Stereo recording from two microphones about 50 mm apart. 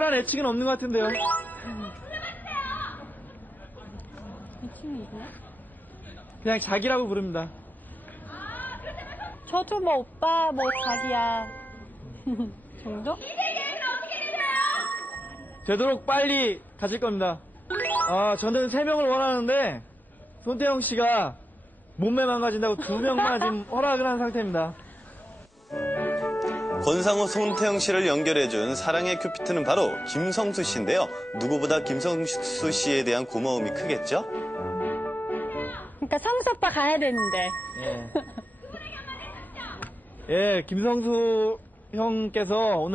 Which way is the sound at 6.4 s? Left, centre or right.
Left.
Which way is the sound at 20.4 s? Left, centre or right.
Left.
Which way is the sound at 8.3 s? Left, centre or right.
Left.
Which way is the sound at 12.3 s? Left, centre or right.
Left.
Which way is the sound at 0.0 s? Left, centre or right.
Left.